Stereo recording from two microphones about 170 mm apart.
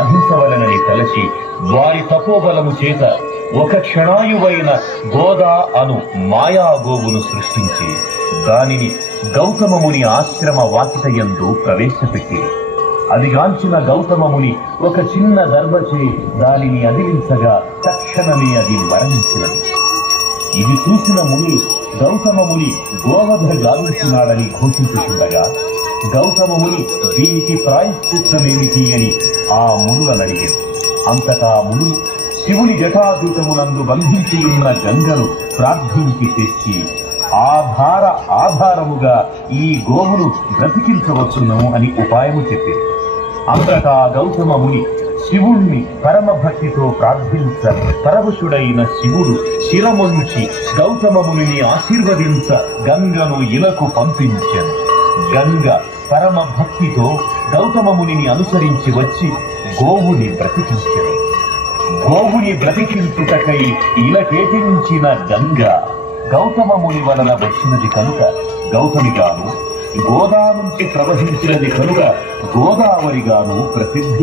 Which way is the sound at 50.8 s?
75° right (ahead or behind).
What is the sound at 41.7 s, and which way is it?
Speech, 15° left (ahead or behind).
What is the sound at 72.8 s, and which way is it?
Speech, 60° right (ahead or behind).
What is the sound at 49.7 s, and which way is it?
Speech, 50° right (ahead or behind).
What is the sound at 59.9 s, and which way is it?
Speech, 40° right (ahead or behind).